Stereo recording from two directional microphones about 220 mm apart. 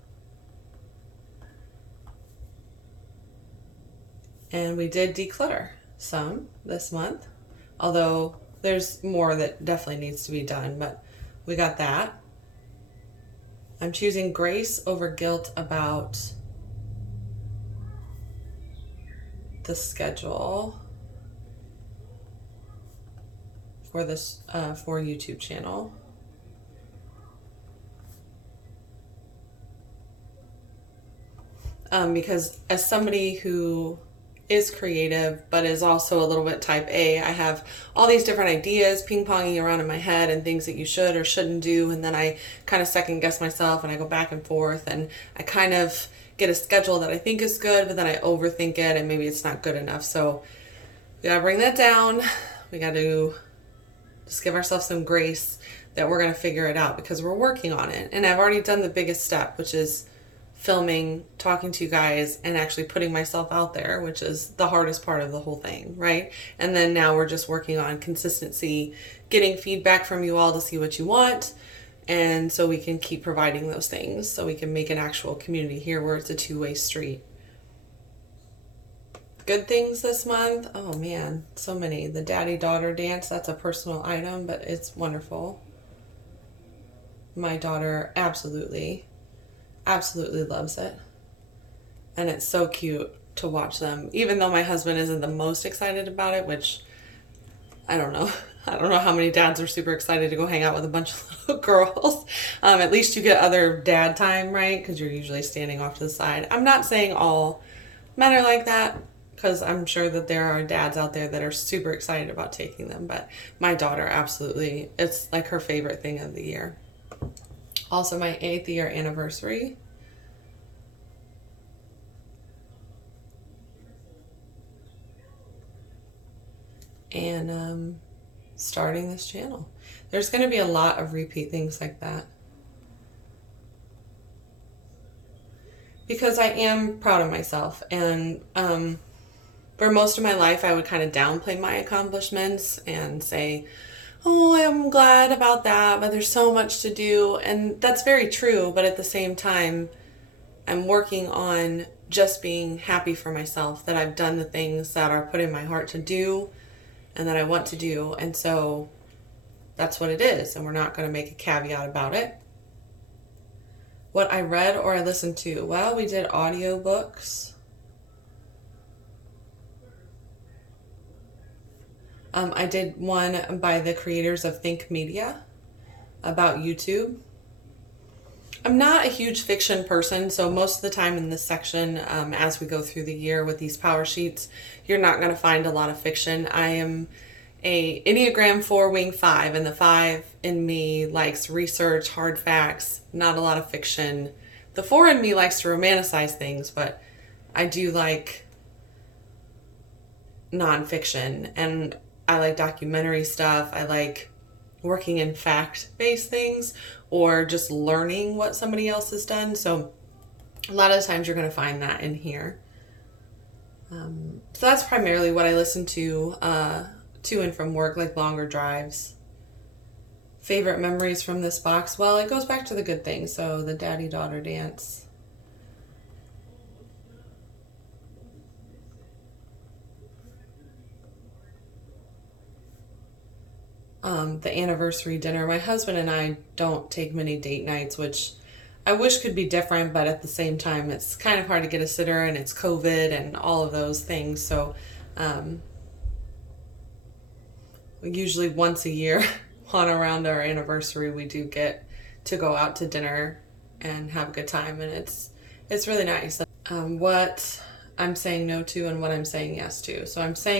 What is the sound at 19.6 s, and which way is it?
Speech, 30° right (ahead or behind).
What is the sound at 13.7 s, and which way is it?
Speech, 30° right (ahead or behind).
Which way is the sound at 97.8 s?
35° right (ahead or behind).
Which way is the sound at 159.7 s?
35° right (ahead or behind).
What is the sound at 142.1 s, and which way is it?
Speech, 35° right (ahead or behind).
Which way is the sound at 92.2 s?
30° right (ahead or behind).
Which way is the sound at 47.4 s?
40° right (ahead or behind).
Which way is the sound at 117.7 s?
30° right (ahead or behind).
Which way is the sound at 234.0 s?
35° right (ahead or behind).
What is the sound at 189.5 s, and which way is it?
Speech, 40° right (ahead or behind).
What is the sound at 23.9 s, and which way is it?
Speech, 30° right (ahead or behind).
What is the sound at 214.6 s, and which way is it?
Speech, 35° right (ahead or behind).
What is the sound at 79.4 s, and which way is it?
Speech, 35° right (ahead or behind).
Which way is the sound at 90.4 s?
30° right (ahead or behind).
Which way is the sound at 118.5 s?
30° right (ahead or behind).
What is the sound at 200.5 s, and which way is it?
Speech, 35° right (ahead or behind).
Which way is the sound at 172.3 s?
30° right (ahead or behind).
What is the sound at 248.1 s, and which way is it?
A woman's voice, 30° right (ahead or behind).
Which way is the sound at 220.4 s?
35° right (ahead or behind).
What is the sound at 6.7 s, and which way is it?
Speech, 35° right (ahead or behind).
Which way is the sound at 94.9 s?
40° right (ahead or behind).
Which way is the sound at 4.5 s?
35° right (ahead or behind).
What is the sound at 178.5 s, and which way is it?
A woman's voice, 35° right (ahead or behind).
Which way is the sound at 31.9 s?
35° right (ahead or behind).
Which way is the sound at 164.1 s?
35° right (ahead or behind).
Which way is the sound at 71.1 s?
35° right (ahead or behind).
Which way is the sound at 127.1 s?
30° right (ahead or behind).